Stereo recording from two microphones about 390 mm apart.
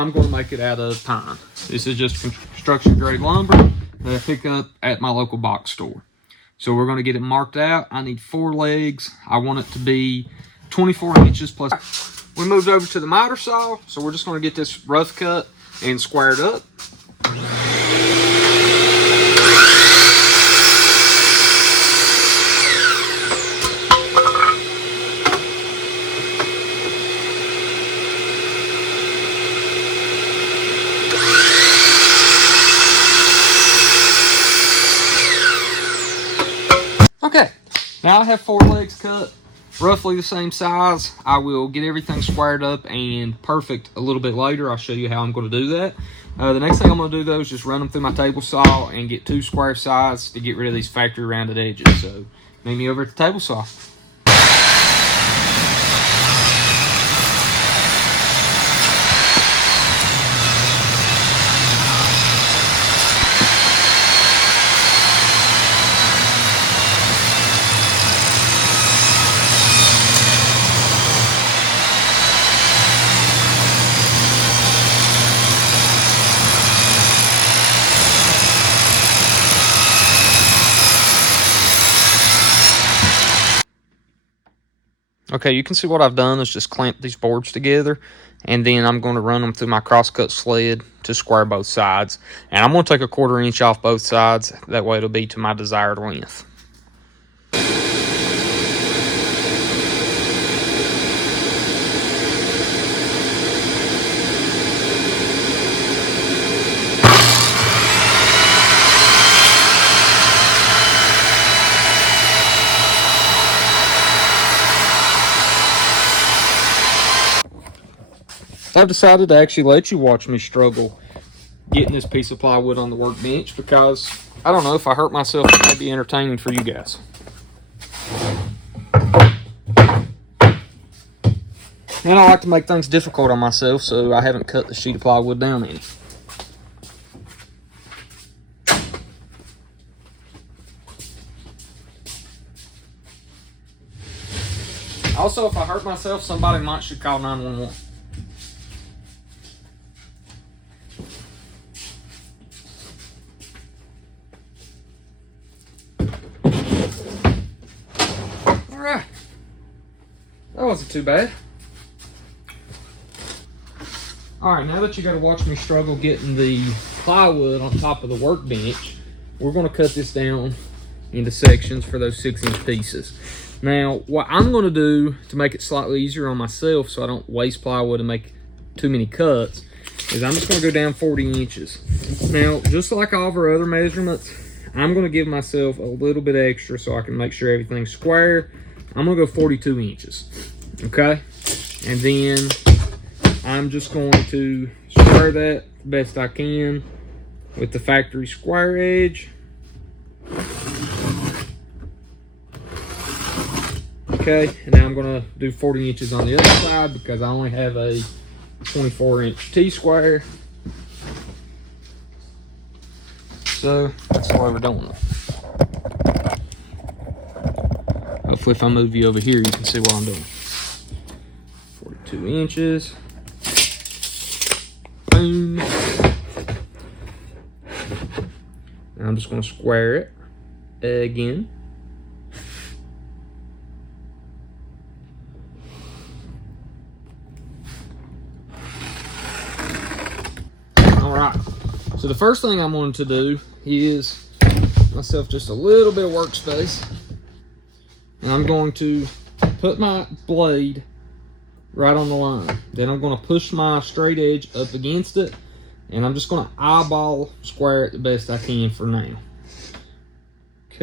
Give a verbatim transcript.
I'm going to make it out of pine. This is just construction grade lumber that I pick up at my local box store. So we're going to get it marked out. I need four legs. I want it to be twenty-four inches plus. We moved over to the miter saw, so we're just going to get this rough cut and squared up. Okay, now I have four legs cut, roughly the same size. I will get everything squared up and perfect a little bit later. I'll show you how I'm going to do that. Uh, the next thing I'm going to do, though, is just run them through my table saw and get two square sides to get rid of these factory rounded edges. So, meet me over at the table saw. Okay, you can see what I've done is just clamp these boards together, and then I'm going to run them through my crosscut sled to square both sides. And I'm going to take a quarter inch off both sides. That way it'll be to my desired length. I've decided to actually let you watch me struggle getting this piece of plywood on the workbench because, I don't know, if I hurt myself, it might be entertaining for you guys. And I like to make things difficult on myself, so I haven't cut the sheet of plywood down any. Also, if I hurt myself, somebody might should call nine one one. Alright, that wasn't too bad. Alright, now that you got to watch me struggle getting the plywood on top of the workbench, we're going to cut this down into sections for those six inch pieces. Now, what I'm going to do to make it slightly easier on myself so I don't waste plywood and make too many cuts is I'm just going to go down forty inches. Now, just like all of our other measurements, I'm going to give myself a little bit extra so I can make sure everything's square. I'm going to go forty-two inches, okay? And then I'm just going to square that the best I can with the factory square edge. Okay, and now I'm going to do forty inches on the other side because I only have a twenty-four inch T-square. So that's the way we're doing it. Hopefully if I move you over here, you can see what I'm doing. forty-two inches. Boom. And I'm just going to square it again. Alright, so the first thing I'm going to do is myself just a little bit of workspace. And I'm going to put my blade right on the line. Then I'm going to push my straight edge up against it. And I'm just going to eyeball square it the best I can for now.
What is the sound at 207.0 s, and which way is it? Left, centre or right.
Speech, centre.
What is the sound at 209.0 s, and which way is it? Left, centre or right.
Speech, centre.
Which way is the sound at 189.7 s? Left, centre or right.
Centre.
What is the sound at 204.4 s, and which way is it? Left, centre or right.
Speech, centre.